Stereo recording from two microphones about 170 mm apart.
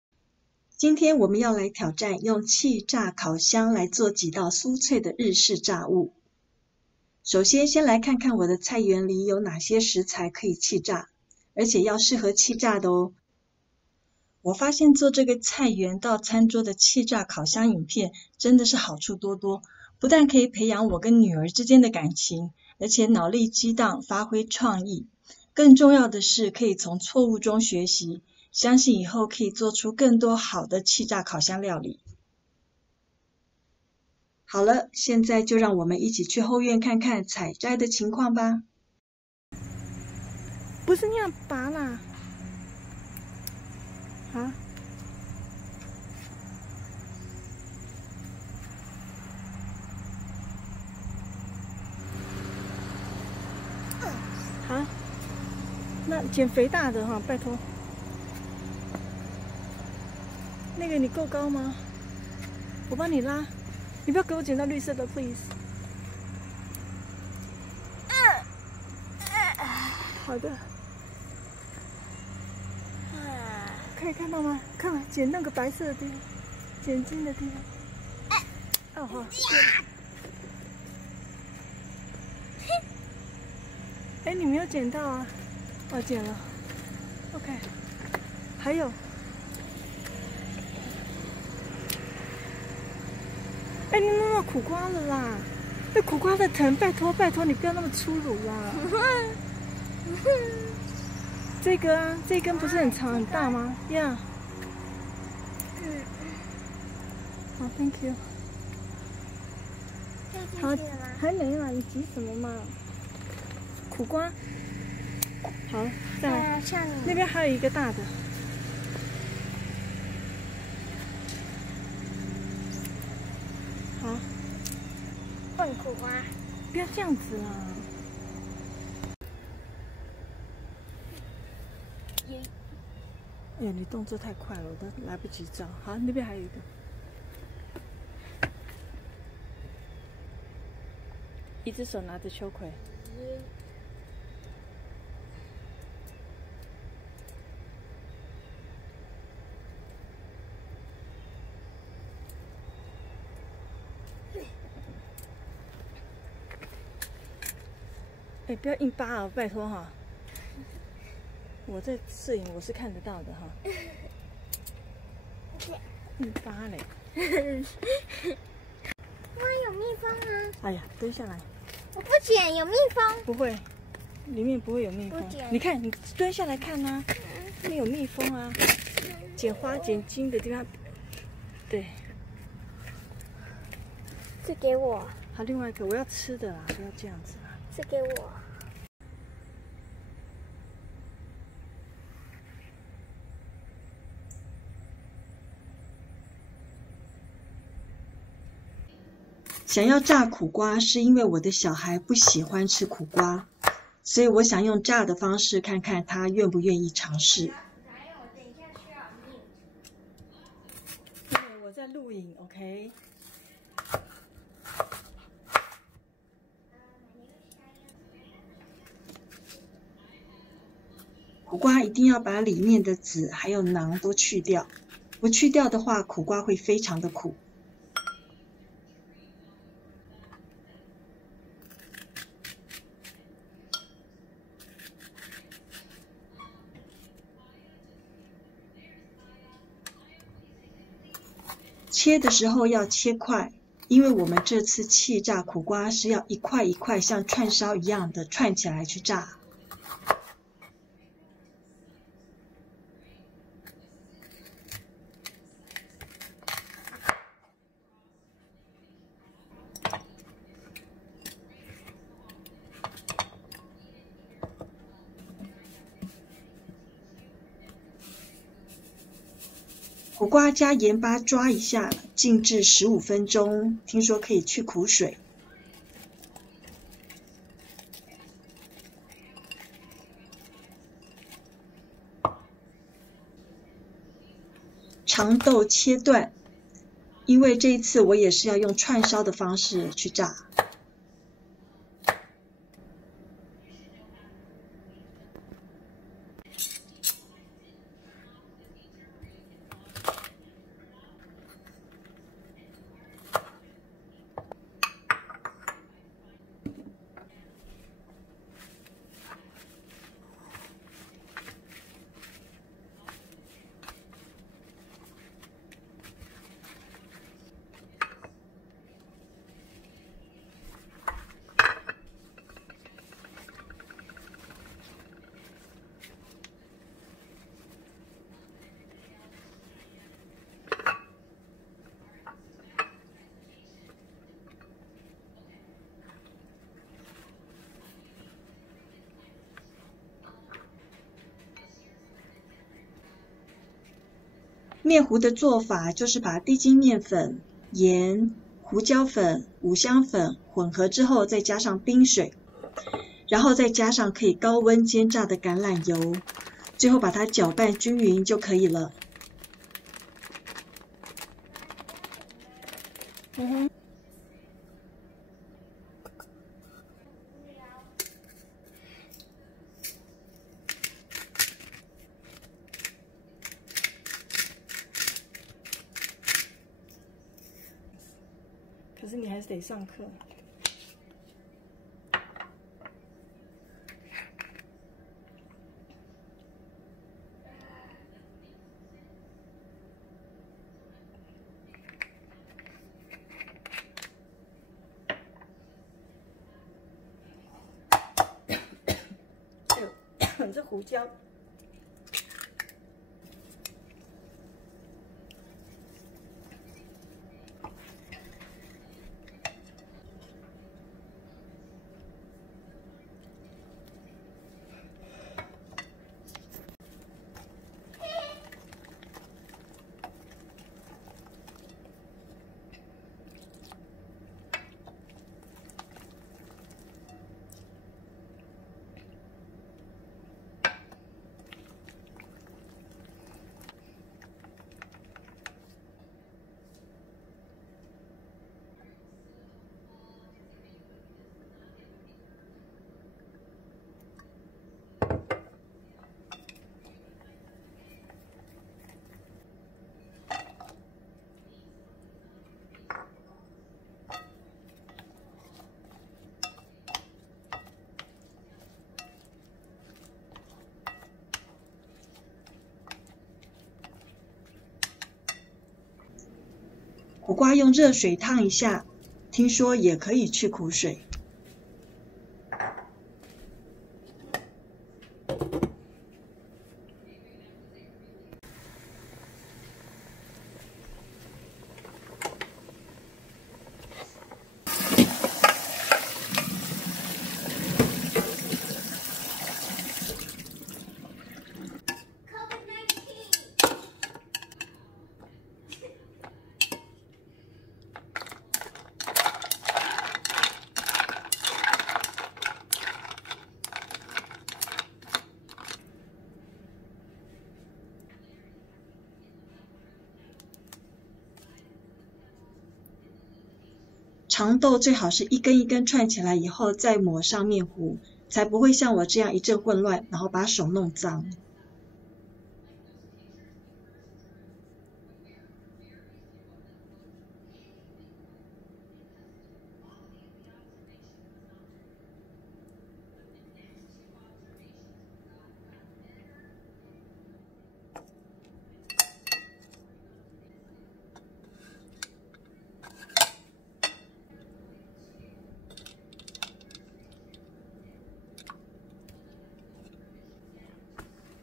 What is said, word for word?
今天我们要来挑战用气炸烤箱来做几道酥脆的日式炸物。首先，先来看看我的菜园里有哪些食材可以气炸，而且要适合气炸的哦。我发现做这个菜园到餐桌的气炸烤箱影片真的是好处多多，不但可以培养我跟女儿之间的感情，而且脑力激荡，发挥创意。更重要的是可以从错误中学习，相信以后可以做出更多好的气炸烤箱料理。好了，现在就让我们一起去后院看看采摘的情况吧。不是那样拔啦。啊？好，那减肥大的哈，拜托。那个你够高吗？我帮你拉。你不要给我捡到绿色的 ，please。好的。可以看到吗？看嘛，捡那个白色的地方，捡金的地方。哦好。哎，你没有捡到啊？哦，捡了。OK。还有。哎，你弄到苦瓜了啦！那苦瓜的藤，拜托拜托，你不要那么粗鲁啦！这个啊，这根不是很长很大吗？呀、yeah. 嗯。好 ，Thank you。好，还没啦，你急什么嘛？苦瓜。好，再来。那边还有一个大的。好，笨苦瓜，不要这样子啦！哎呀，你动作太快了，我都来不及照。好，那边还有一个。一只手拿着秋葵。哎，不要硬扒啊，拜托哈！我在摄影，我是看得到的哈。硬扒嘞！哇，有蜜蜂啊！哎呀，蹲下来！我不捡，有蜜蜂。不会，里面不会有蜜蜂。你看，你蹲下来看啊，没有蜜蜂啊。捡花、捡金的地方，对。这给我。好，另外一个我要吃的啦，不要这样子啦。这给我。想要炸苦瓜，是因为我的小孩不喜欢吃苦瓜，所以我想用炸的方式看看他愿不愿意尝试。因为我在录影 ，OK。苦瓜一定要把里面的籽还有囊都去掉，不去掉的话，苦瓜会非常的苦。切的时候要切块，因为我们这次气炸苦瓜是要一块一块像串烧一样的串起来去炸。苦瓜加盐巴抓一下，静置十五分钟，听说可以去苦水。长豆切断，因为这一次我也是要用串烧的方式去炸。 面糊的做法就是把低筋面粉、盐、胡椒粉、五香粉混合之后，再加上冰水，然后再加上可以高温煎炸的橄榄油，最后把它搅拌均匀就可以了。嗯哼。可是你还是得上课。这胡椒。苦瓜用热水烫一下，听说也可以去苦水。长豆最好是一根一根串起来以后再抹上面糊，才不会像我这样一阵混乱，然后把手弄脏。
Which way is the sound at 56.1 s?
5° left (ahead or behind).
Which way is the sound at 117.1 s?
10° left (ahead or behind).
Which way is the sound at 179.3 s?
Centre (ahead or behind).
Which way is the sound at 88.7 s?
Centre (ahead or behind).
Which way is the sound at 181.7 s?
5° left (ahead or behind).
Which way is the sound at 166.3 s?
5° left (ahead or behind).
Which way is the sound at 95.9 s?
10° left (ahead or behind).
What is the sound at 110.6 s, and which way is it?
Speech, 5° left (ahead or behind).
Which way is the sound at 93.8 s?
10° left (ahead or behind).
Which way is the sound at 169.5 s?
55° right (ahead or behind).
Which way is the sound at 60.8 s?
Centre (ahead or behind).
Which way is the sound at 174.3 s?
Centre (ahead or behind).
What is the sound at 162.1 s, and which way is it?
A woman's voice, 20° left (ahead or behind).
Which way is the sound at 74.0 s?
20° right (ahead or behind).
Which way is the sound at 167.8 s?
5° left (ahead or behind).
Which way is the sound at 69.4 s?
20° left (ahead or behind).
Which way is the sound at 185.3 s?
10° right (ahead or behind).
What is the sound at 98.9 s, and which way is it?
Speech, 15° left (ahead or behind).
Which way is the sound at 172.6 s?
15° right (ahead or behind).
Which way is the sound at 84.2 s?
5° right (ahead or behind).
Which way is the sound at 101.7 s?
10° left (ahead or behind).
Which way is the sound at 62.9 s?
Centre (ahead or behind).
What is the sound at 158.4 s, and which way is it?
Speech, 5° left (ahead or behind).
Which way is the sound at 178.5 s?
55° right (ahead or behind).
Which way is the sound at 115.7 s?
5° left (ahead or behind).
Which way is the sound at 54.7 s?
5° left (ahead or behind).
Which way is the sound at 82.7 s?
35° left (ahead or behind).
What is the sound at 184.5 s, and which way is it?
Speech, 25° right (ahead or behind).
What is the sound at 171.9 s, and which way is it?
Speech, 40° right (ahead or behind).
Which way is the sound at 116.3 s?
55° left (ahead or behind).